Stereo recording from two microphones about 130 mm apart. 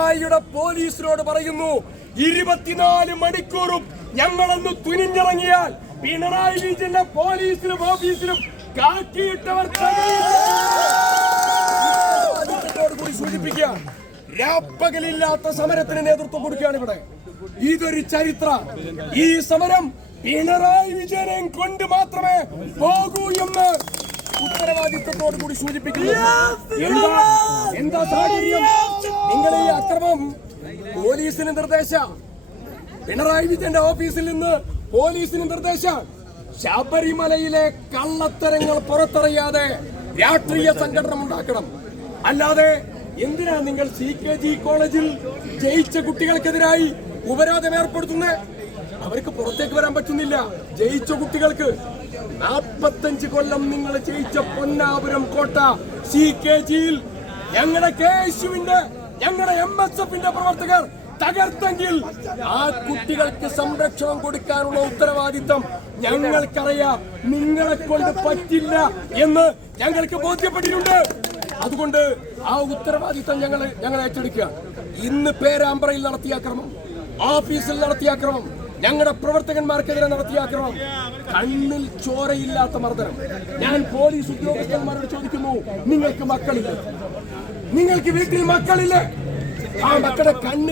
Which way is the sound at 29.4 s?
25° left (ahead or behind).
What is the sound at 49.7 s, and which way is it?
Speech, 30° left (ahead or behind).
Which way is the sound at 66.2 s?
30° left (ahead or behind).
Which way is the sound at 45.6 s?
40° left (ahead or behind).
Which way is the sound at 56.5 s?
50° left (ahead or behind).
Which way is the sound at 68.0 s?
30° left (ahead or behind).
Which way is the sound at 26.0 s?
20° left (ahead or behind).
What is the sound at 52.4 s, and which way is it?
A man's voice, 30° left (ahead or behind).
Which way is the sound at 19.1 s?
25° left (ahead or behind).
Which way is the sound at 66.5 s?
40° left (ahead or behind).